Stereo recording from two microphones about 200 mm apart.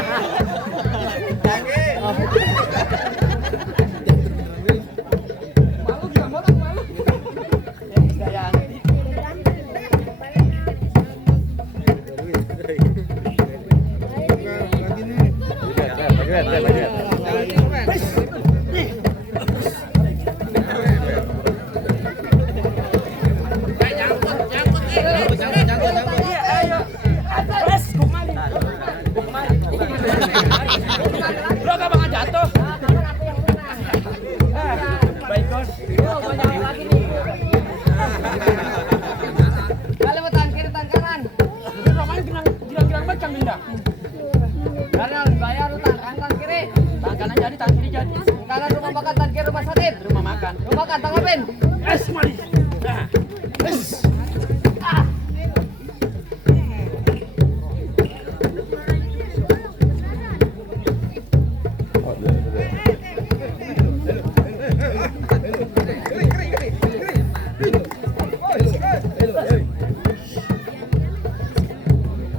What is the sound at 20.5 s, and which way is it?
Music, 55° right (ahead or behind).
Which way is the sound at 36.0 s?
60° right (ahead or behind).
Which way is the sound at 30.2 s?
25° right (ahead or behind).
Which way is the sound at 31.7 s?
5° right (ahead or behind).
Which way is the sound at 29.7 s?
60° right (ahead or behind).